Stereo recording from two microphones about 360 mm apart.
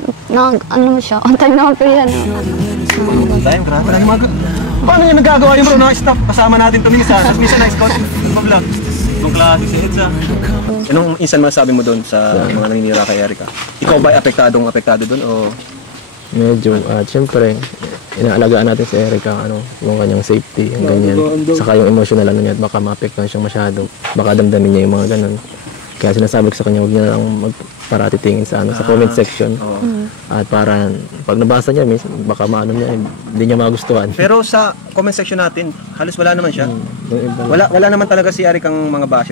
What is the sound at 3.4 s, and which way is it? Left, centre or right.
Speech, left.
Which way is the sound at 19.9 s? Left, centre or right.
Left.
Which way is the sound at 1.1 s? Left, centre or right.
Right.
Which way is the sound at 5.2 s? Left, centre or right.
Left.